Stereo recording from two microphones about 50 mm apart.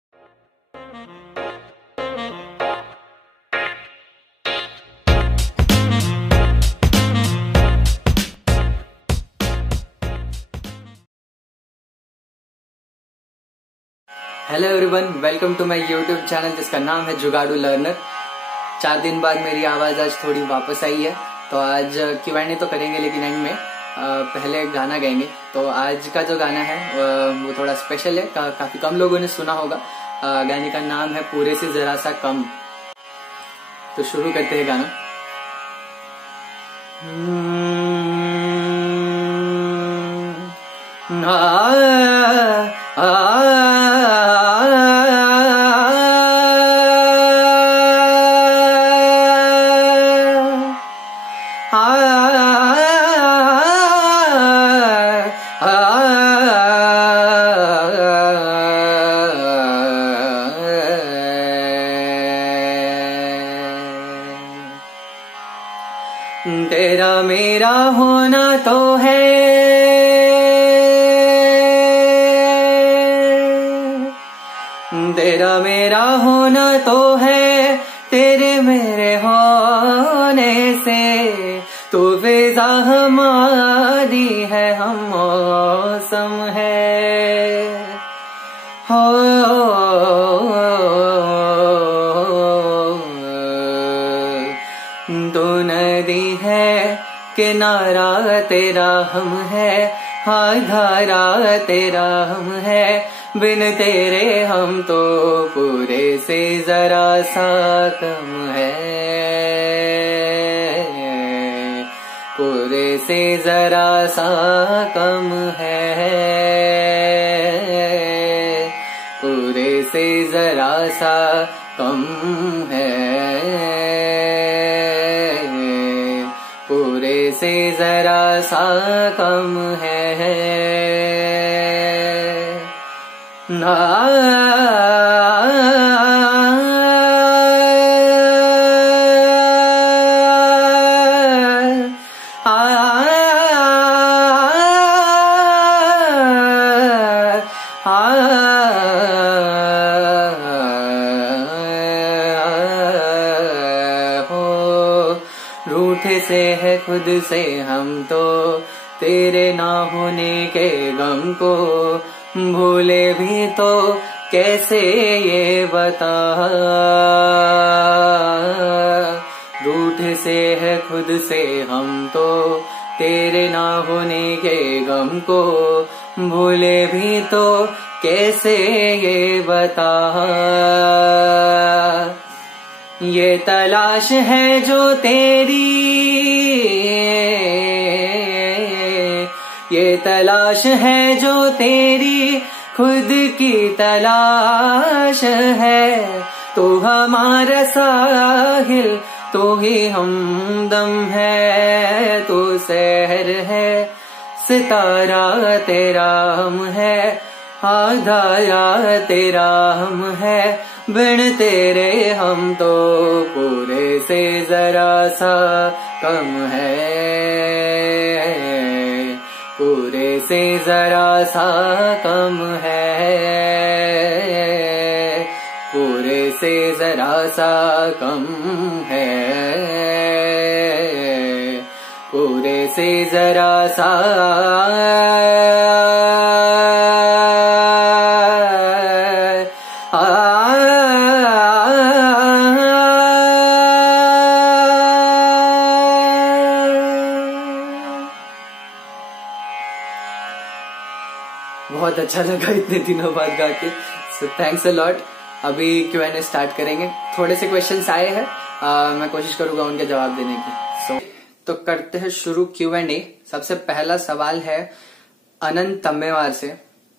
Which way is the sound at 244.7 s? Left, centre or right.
Left.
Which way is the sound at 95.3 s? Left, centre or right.
Left.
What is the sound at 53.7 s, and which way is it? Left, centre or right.
Music, centre.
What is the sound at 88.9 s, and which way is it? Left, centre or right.
Music, left.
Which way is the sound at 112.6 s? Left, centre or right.
Left.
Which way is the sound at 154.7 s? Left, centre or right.
Left.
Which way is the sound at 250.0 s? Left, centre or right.
Centre.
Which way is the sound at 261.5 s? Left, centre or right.
Left.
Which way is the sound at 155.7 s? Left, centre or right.
Left.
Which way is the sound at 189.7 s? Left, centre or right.
Left.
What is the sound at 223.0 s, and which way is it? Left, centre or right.
Carnatic music, left.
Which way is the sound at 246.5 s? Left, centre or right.
Right.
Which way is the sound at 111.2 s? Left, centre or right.
Left.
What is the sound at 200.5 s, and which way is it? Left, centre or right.
Mantra, left.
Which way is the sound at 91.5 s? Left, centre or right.
Left.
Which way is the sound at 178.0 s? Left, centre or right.
Left.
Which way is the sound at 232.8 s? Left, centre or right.
Left.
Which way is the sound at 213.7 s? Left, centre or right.
Left.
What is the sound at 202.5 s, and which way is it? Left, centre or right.
Music, left.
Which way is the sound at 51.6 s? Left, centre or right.
Left.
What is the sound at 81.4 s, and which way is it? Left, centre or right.
Music, left.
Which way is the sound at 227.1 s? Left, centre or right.
Left.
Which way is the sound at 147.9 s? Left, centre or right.
Left.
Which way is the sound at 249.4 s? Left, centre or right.
Centre.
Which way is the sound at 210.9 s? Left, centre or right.
Left.